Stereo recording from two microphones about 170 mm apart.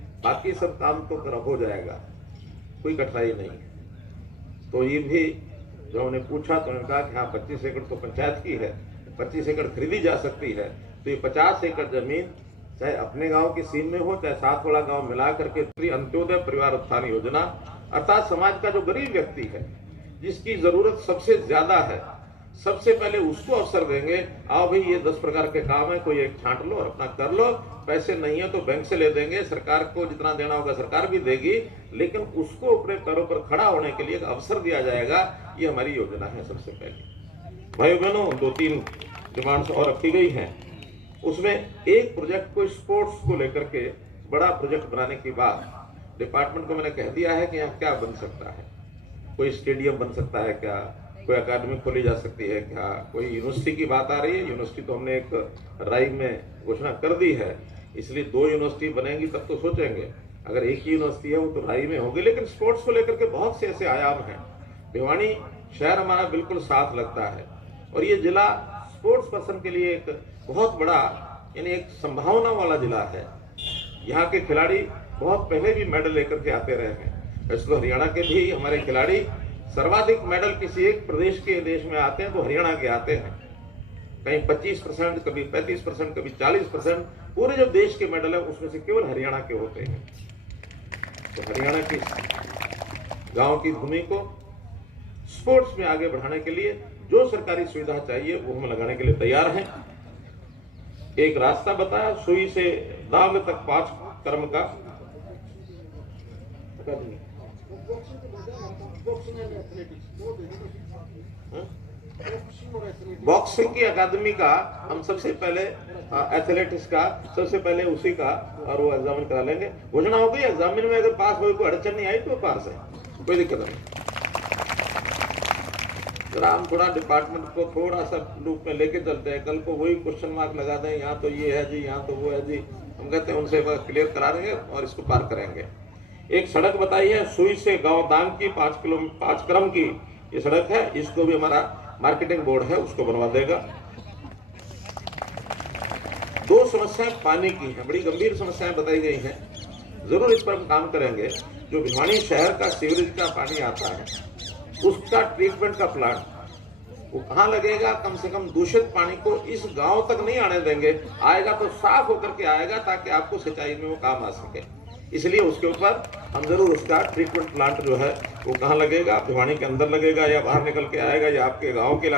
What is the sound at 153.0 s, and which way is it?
Speech, 70° right (ahead or behind).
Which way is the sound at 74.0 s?
90° right.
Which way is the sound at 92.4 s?
50° left (ahead or behind).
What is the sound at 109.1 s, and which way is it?
A man's voice, 70° right (ahead or behind).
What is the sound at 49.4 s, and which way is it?
A man's voice, 90° right.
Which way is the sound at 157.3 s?
90° right.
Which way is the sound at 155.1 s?
75° right (ahead or behind).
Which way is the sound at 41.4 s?
90° right.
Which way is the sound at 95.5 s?
90° right.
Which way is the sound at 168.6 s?
85° right.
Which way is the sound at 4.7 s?
90° right.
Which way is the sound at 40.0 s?
90° right.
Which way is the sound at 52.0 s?
90° right.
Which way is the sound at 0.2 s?
35° right (ahead or behind).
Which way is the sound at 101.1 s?
90° right.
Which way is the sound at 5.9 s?
75° right (ahead or behind).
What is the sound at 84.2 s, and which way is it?
A man's voice, 90° right.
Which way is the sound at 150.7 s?
85° right.